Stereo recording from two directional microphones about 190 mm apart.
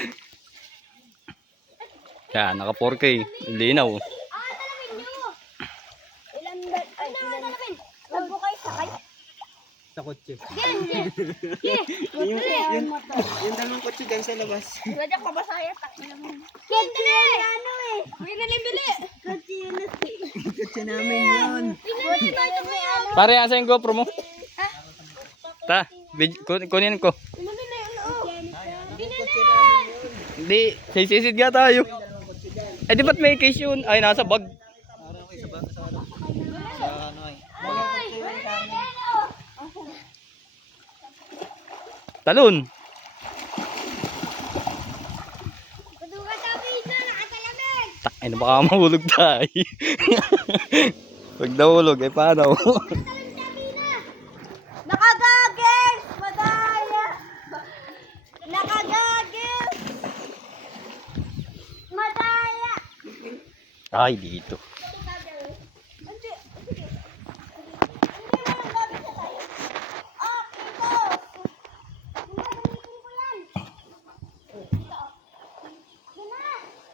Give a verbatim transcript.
Yan, naka four K. Linaw. Sa kotse. Yan, yan. Yung, yung, yung dalawang kotse dyan sa labas. Radya ka ba saya? Kotse na ano eh. May nalibili. Kotse yun na. Kotse namin yun. Pare, asa yung GoPro mo? Ta, kunin ko. Hindi, sisisid nga tayo. Eh di ba't may case yun? Ay, nasa bag. Talon. Tak, ay na baka mahulog tayo. Pag nahulog, ay paano? Nakagagis! Madaya! Nakagagis! Madaya! Ay, dito.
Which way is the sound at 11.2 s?
20° left (ahead or behind).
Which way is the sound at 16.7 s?
60° left (ahead or behind).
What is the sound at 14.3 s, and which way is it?
A child's voice, 60° left (ahead or behind).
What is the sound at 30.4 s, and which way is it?
Speech, 15° left (ahead or behind).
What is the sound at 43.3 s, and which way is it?
Splash, 45° left (ahead or behind).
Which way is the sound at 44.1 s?
35° left (ahead or behind).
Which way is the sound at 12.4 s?
50° left (ahead or behind).